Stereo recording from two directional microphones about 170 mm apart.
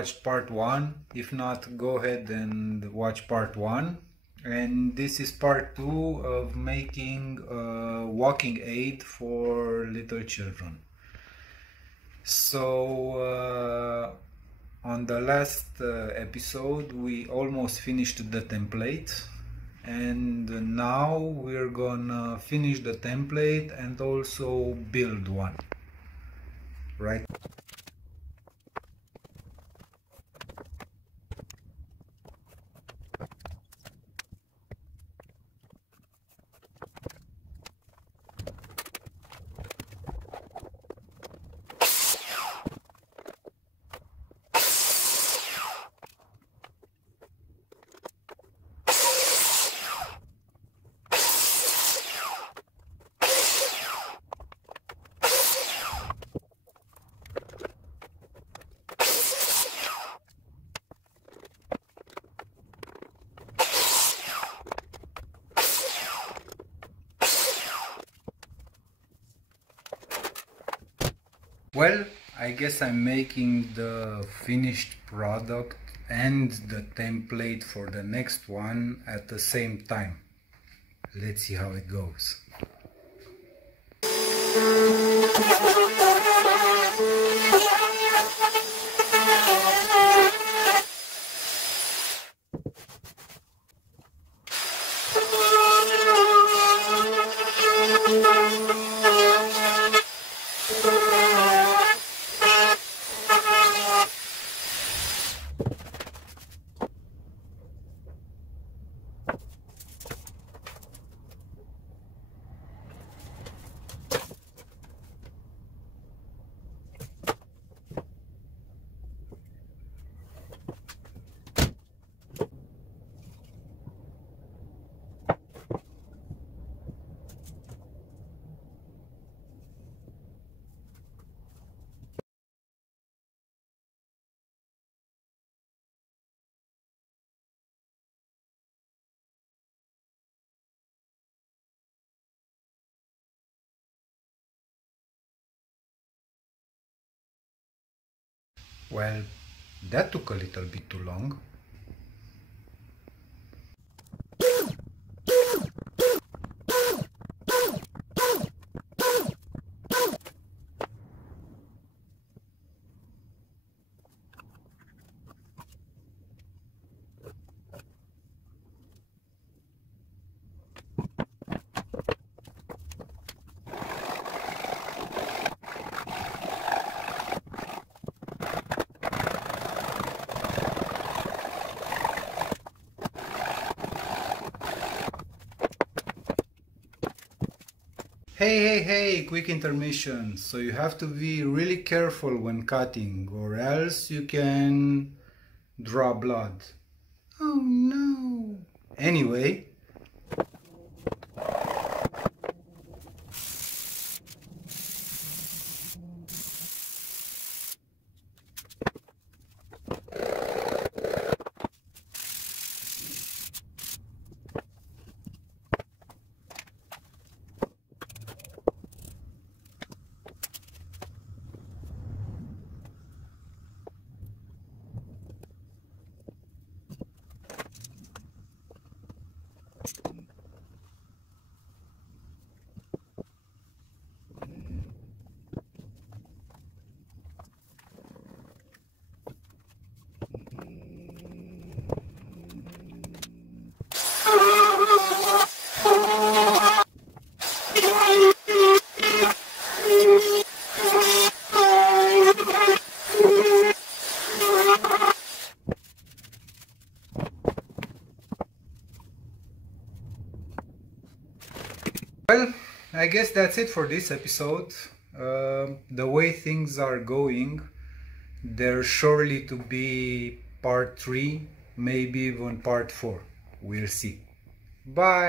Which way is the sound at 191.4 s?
5° right (ahead or behind).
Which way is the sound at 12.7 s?
10° right (ahead or behind).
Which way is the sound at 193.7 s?
5° left (ahead or behind).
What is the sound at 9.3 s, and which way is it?
Speech, 5° right (ahead or behind).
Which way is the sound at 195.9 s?
5° right (ahead or behind).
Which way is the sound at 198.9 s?
5° left (ahead or behind).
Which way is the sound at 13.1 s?
Centre (ahead or behind).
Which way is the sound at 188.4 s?
5° right (ahead or behind).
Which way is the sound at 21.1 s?
Centre (ahead or behind).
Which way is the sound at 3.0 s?
10° right (ahead or behind).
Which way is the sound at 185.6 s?
Centre (ahead or behind).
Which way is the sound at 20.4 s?
25° right (ahead or behind).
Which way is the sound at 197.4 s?
5° right (ahead or behind).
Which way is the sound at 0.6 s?
Centre (ahead or behind).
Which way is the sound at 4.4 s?
Centre (ahead or behind).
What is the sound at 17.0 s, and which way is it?
Mantra, 5° left (ahead or behind).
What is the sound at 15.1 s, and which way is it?
Mantra, centre (ahead or behind).